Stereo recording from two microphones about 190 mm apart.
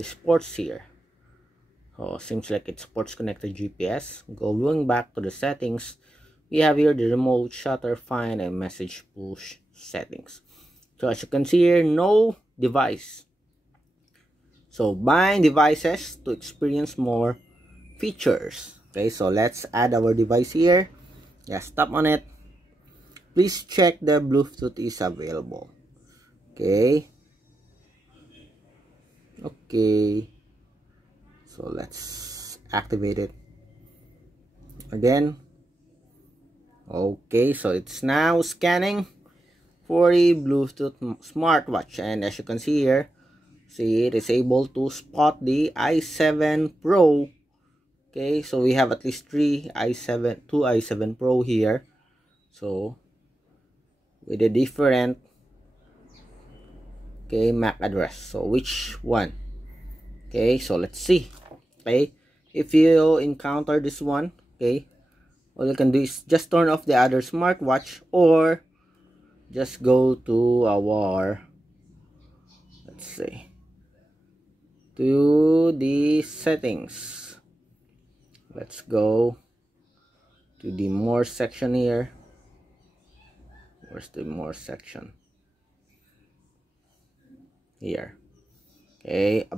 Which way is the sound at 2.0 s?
5° left (ahead or behind).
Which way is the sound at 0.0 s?
5° left (ahead or behind).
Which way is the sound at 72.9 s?
5° right (ahead or behind).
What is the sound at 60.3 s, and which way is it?
Speech, centre (ahead or behind).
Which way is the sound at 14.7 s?
Centre (ahead or behind).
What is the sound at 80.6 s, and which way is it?
Speech, 5° right (ahead or behind).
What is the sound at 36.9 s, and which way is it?
Speech, 15° right (ahead or behind).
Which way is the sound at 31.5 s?
20° right (ahead or behind).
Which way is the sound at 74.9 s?
5° right (ahead or behind).